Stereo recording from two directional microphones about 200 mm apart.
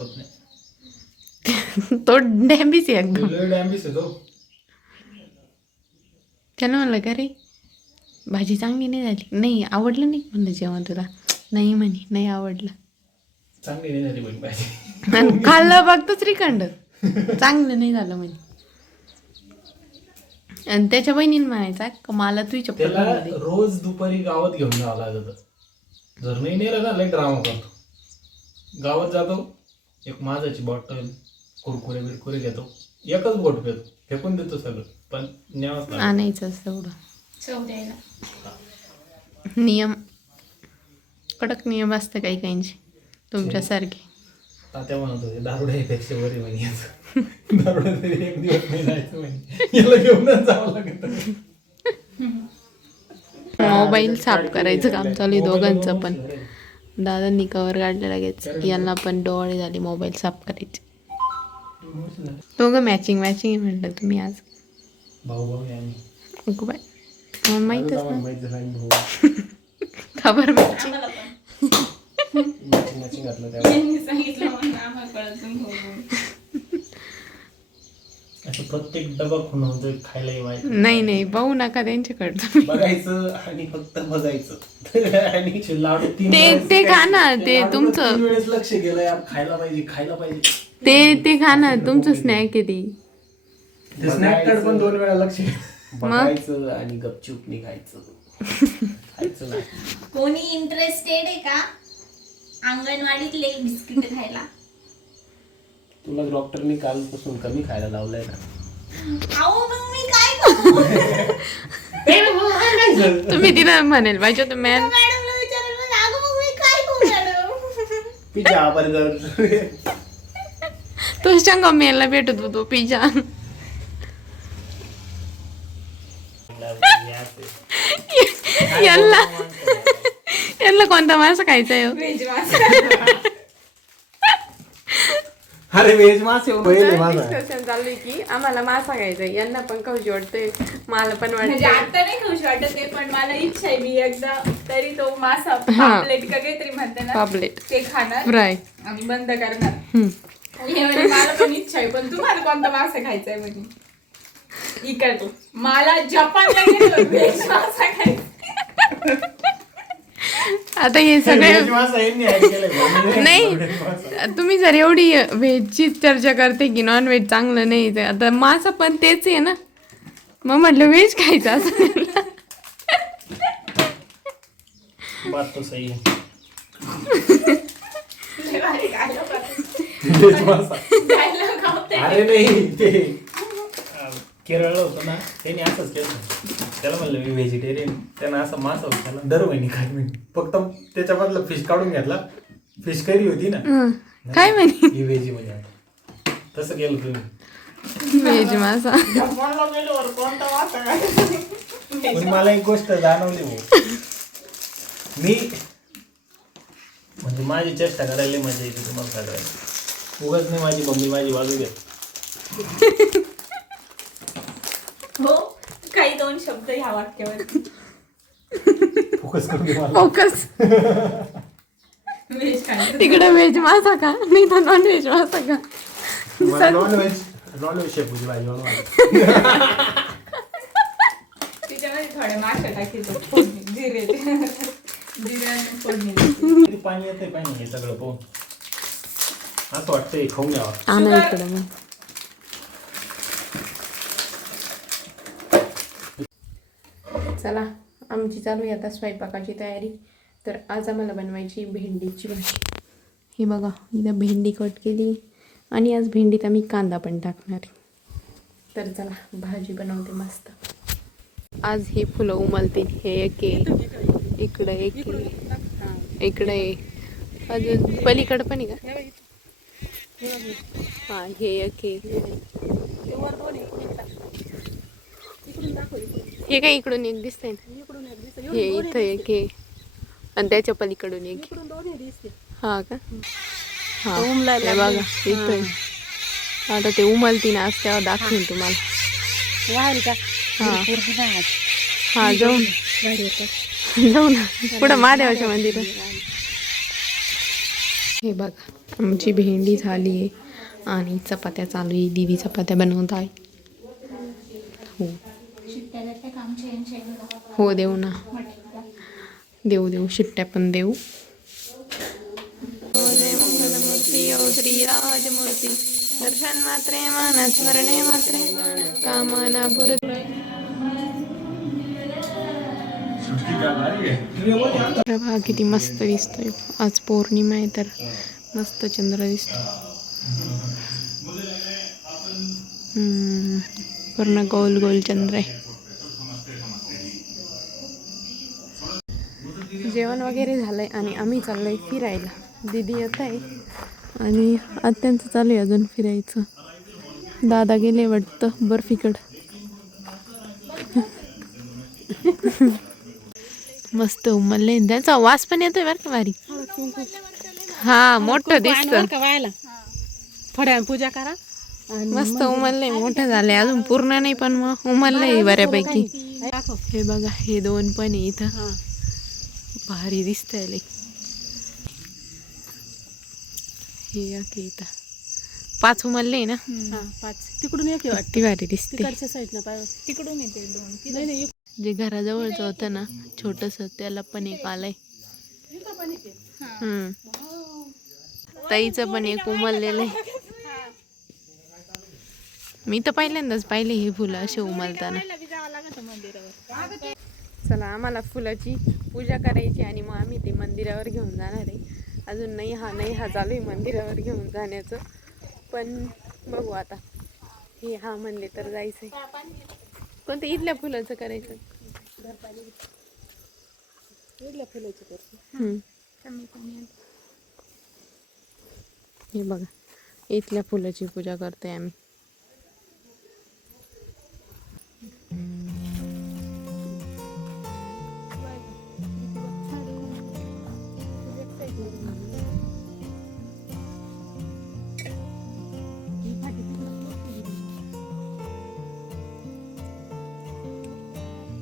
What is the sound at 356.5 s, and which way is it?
Snake, 60° right (ahead or behind).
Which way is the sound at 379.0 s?
30° left (ahead or behind).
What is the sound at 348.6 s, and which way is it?
Speech, 5° left (ahead or behind).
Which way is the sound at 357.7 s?
Centre (ahead or behind).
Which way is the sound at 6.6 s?
5° right (ahead or behind).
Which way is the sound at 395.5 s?
40° left (ahead or behind).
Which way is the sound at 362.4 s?
5° left (ahead or behind).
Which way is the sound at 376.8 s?
35° left (ahead or behind).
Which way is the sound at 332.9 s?
5° left (ahead or behind).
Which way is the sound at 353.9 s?
Centre (ahead or behind).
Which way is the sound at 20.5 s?
5° right (ahead or behind).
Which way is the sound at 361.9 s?
15° right (ahead or behind).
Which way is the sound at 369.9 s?
Centre (ahead or behind).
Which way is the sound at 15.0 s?
5° right (ahead or behind).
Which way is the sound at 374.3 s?
Centre (ahead or behind).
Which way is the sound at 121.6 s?
Centre (ahead or behind).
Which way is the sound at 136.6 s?
15° right (ahead or behind).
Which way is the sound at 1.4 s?
10° right (ahead or behind).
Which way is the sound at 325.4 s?
Centre (ahead or behind).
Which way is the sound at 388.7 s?
5° right (ahead or behind).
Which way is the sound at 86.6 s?
10° right (ahead or behind).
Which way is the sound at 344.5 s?
10° left (ahead or behind).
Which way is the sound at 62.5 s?
5° right (ahead or behind).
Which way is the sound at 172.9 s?
Centre (ahead or behind).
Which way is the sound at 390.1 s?
25° left (ahead or behind).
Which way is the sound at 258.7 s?
5° right (ahead or behind).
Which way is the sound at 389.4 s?
20° left (ahead or behind).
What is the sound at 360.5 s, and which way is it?
Speech, 30° right (ahead or behind).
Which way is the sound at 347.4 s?
5° right (ahead or behind).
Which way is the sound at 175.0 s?
5° left (ahead or behind).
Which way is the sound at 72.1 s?
25° right (ahead or behind).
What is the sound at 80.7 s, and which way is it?
A woman's voice, 5° right (ahead or behind).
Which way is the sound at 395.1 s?
30° left (ahead or behind).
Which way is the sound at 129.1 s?
5° right (ahead or behind).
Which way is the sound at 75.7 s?
15° right (ahead or behind).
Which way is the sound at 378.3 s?
Centre (ahead or behind).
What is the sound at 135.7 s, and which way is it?
A man's voice, 15° left (ahead or behind).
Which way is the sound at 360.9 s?
25° right (ahead or behind).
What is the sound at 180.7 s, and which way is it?
A woman's voice, 5° left (ahead or behind).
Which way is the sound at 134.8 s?
10° right (ahead or behind).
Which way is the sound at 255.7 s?
5° left (ahead or behind).